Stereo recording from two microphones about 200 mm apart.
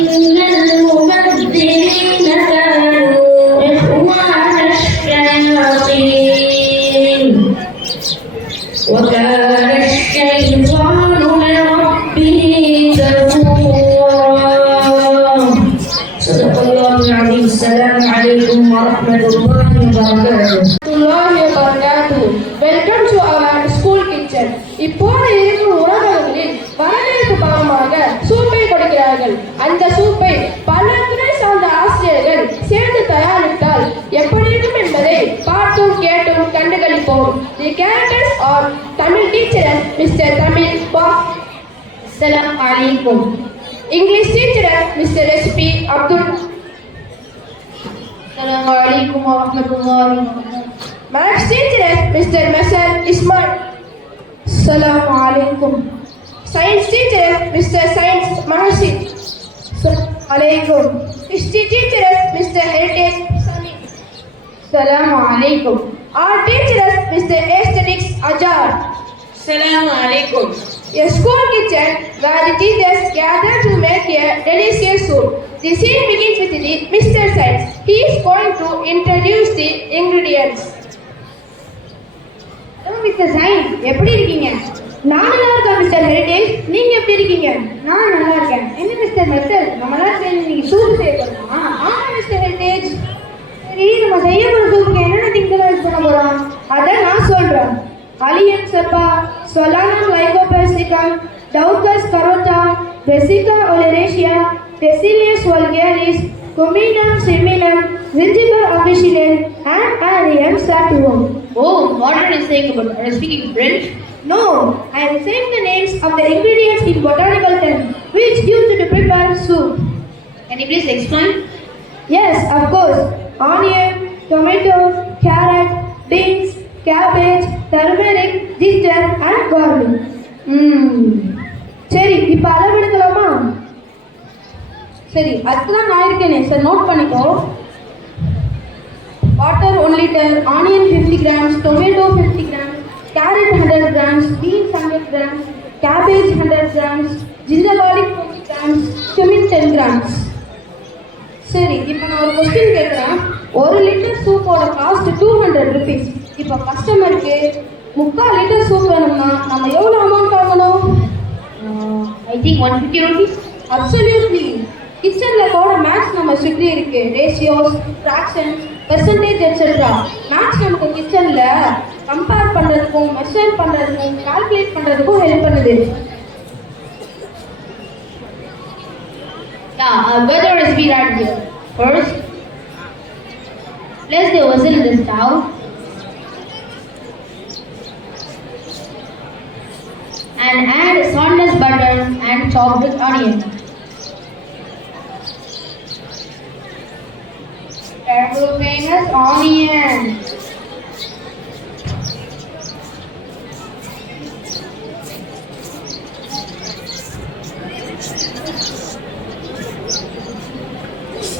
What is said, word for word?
Assalamualaikum warahmatullahi wabarakatuh. Welcome to our school kitchen. இப்போது இருக்கும் உணவகங்களில் வரவேற்பு பலமாக சூப்பை கொடுக்கிறார்கள். அந்த சூப்பை பல துறை சார்ந்த ஆசிரியர்கள் சேர்ந்து தயாரித்தால் எப்படி இருக்கும் என்பதை பார்த்தும் கேட்டும் கண்டுகளிப்போம். The characters are Tamil teacher Mister Tamil Bob. Assalamualaikum. English teacher Mister S P Abdul. Assalamualaikum warahmatullahi wabarakatuh. Maths teacher Mister Masar Ismail. Assalamualaikum. Science teacher Mister Science Mahasi. Assalamualaikum. History teacher Mister Heritage Sami. Assalamualaikum. Art teacher Mister Aesthetics Ajar. Assalamualaikum. A school kitchen where the teachers gather to make a delicious soup. The scene begins with the Mister Science. He is going to introduce the ingredients. Hello Mister Science, எப்படி இருக்கீங்க? நான் நல்லா இருக்கேன் mister heritage. நீங்க எப்படி இருக்கீங்க? நான் நல்லா இருக்கேன். என்ன மிஸ்டர் மெத்தட், நம்ம எல்லாம் சேர்ந்து நீங்க சூப் செய்ய போறோமா? ஆமா மிஸ்டர் ஹெரிடேஜ். சரி, நம்ம செய்ய போற சூப்புக்கு என்னென்ன திங்ஸ் யூஸ் பண்ண போறோம்? அத நான் சொல்றேன். Allium cepa, Solanum lycopersicum, Daucus carota, Vesica oleracea, Pecilius vulgaris, Cominium seminum, Zingiber officinum, and Allium sativum. Oh, what are you saying about? Are you speaking French? No, I am saying the names of the ingredients in botanical terms, which used to prepare soup. Can you please explain? Yes, of course. Onion, tomato, carrot, beans, cabbage, turmeric, ginger and garlic. Hmm. சரி, இப்போ அளவு எடுக்கலாமா? சரி, அதுதான் நான் இருக்கேனே. Sir note பண்ணிக்கோ. Water one liter, onion fifty grams, tomato fifty grams, carrot one hundred grams, beans one hundred grams, cabbage one hundred grams, ginger garlic twenty grams, cumin ten grams. சரி, இப்போ நான் ஒரு क्वेश्चन கேக்குறேன். ஒரு litre சூப்போட cost two hundred rupees. இப்போ கஸ்டமருக்கு முக்கால் litre soup வேணும்னா நம்ம எவ்வளோ அமௌண்ட் ஆகணும்? I think one fifty rupees. Absolutely. கிச்சனில் கூட மேக்ஸ் நம்ம ஸ்ட்ரிக்ட்லி இருக்கு. Ratios, fractions, percentage etcetera. Maths நமக்கு கிச்சனில் கம்பேர் பண்ணுறதுக்கும் மெஷர் பண்ணுறதுக்கும் கால்குலேட் பண்ணுறதுக்கும் ஹெல்ப் பண்ணுது. Yeah, uh, whether it's be right here. First, place the vessel in the stove. And add saltless butter and chopped onion. That will famous onion.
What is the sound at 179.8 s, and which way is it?
A woman's voice, 30° right (ahead or behind).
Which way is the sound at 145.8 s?
30° right (ahead or behind).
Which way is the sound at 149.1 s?
30° right (ahead or behind).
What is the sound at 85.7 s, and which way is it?
A woman's voice, 25° right (ahead or behind).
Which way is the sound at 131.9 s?
25° right (ahead or behind).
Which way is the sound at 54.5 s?
25° right (ahead or behind).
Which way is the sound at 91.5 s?
25° right (ahead or behind).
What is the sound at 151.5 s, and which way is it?
A woman's voice, 25° right (ahead or behind).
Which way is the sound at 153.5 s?
25° right (ahead or behind).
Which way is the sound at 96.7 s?
30° right (ahead or behind).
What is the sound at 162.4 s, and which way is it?
A woman's voice, 30° right (ahead or behind).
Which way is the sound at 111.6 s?
25° right (ahead or behind).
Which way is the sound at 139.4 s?
25° right (ahead or behind).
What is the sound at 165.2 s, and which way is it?
A woman's voice, 30° right (ahead or behind).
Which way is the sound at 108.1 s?
25° right (ahead or behind).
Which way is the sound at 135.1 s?
25° right (ahead or behind).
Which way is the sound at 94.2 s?
30° right (ahead or behind).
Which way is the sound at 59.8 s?
25° right (ahead or behind).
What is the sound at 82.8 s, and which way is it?
A woman's voice, 30° right (ahead or behind).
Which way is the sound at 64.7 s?
25° right (ahead or behind).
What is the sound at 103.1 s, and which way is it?
A woman's voice, 30° right (ahead or behind).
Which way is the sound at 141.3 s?
25° right (ahead or behind).